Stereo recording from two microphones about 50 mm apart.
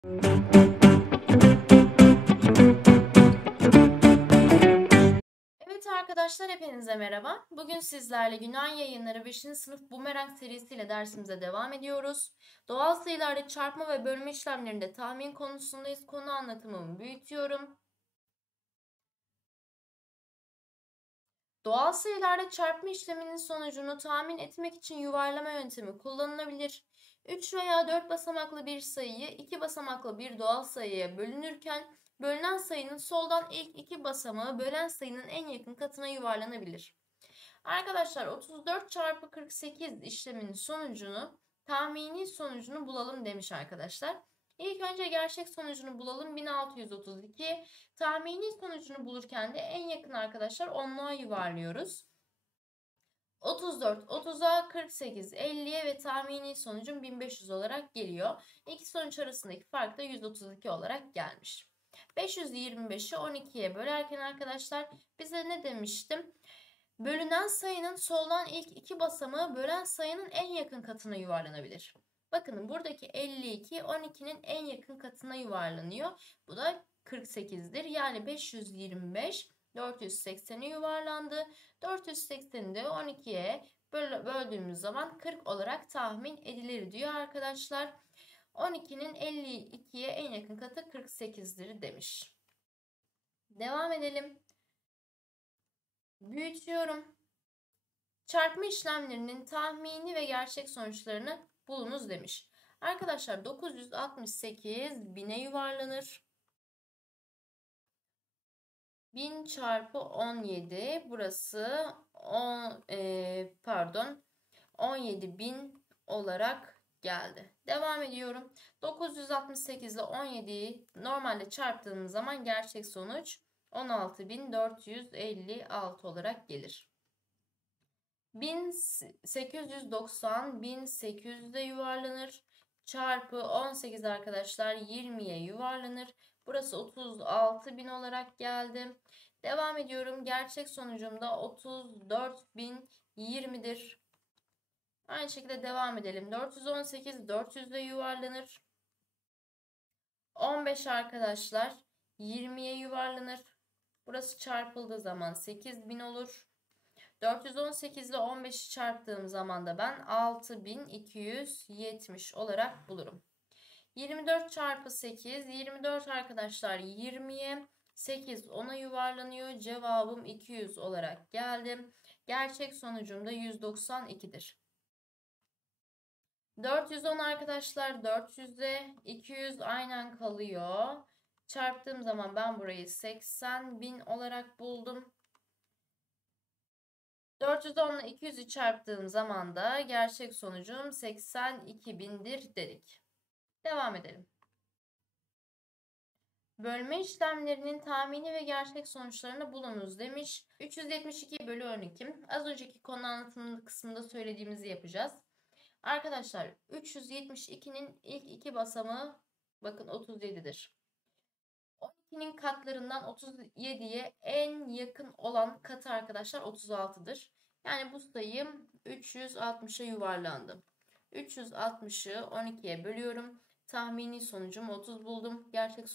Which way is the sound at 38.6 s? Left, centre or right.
Left.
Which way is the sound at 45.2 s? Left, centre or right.
Centre.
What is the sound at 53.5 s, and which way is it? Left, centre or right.
A woman's voice, centre.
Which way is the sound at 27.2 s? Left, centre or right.
Centre.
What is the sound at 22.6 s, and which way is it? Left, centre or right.
Child singing, centre.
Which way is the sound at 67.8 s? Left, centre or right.
Centre.